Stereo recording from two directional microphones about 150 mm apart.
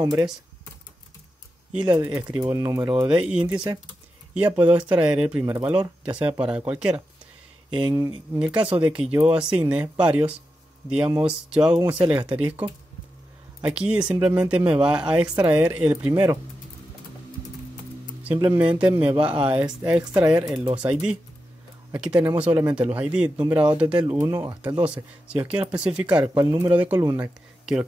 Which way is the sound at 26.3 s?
30° right (ahead or behind).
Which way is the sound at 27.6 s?
5° right (ahead or behind).